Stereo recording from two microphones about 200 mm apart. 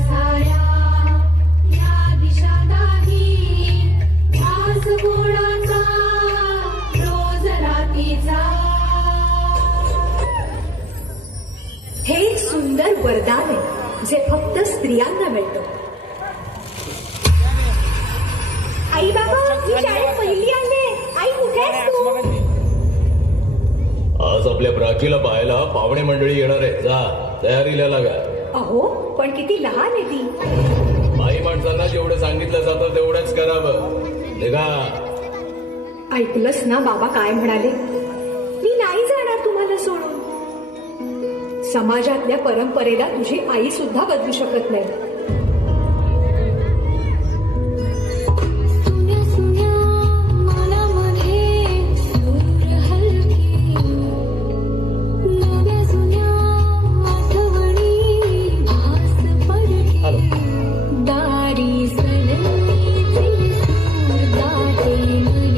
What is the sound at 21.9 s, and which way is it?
Music, 40° right (ahead or behind).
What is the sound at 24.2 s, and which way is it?
A man's voice, 40° right (ahead or behind).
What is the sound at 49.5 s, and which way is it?
Music, 25° right (ahead or behind).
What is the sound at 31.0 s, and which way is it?
Speech, 45° right (ahead or behind).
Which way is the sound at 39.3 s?
40° right (ahead or behind).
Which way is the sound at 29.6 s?
35° right (ahead or behind).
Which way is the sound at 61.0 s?
30° right (ahead or behind).